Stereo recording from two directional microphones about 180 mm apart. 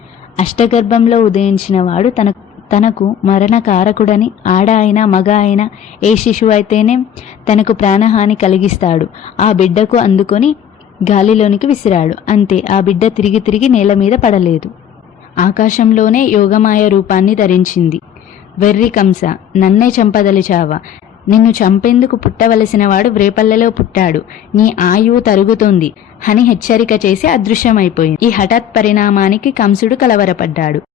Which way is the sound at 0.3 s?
35° left (ahead or behind).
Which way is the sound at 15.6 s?
45° left (ahead or behind).